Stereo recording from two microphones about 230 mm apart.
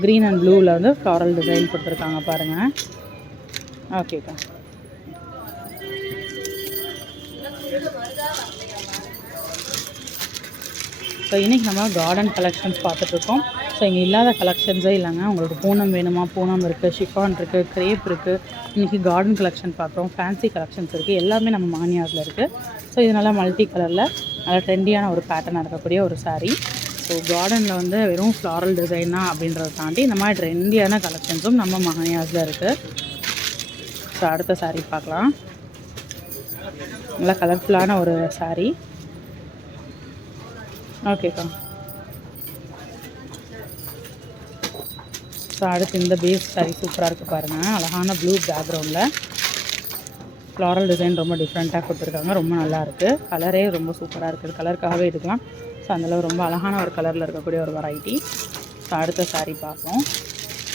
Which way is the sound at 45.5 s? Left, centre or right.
Centre.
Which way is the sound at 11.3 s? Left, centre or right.
Centre.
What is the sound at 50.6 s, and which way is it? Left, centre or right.
Speech, centre.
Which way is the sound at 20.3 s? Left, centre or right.
Centre.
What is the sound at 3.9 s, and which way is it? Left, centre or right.
Speech, centre.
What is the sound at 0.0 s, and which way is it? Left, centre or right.
Speech, centre.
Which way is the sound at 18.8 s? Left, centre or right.
Centre.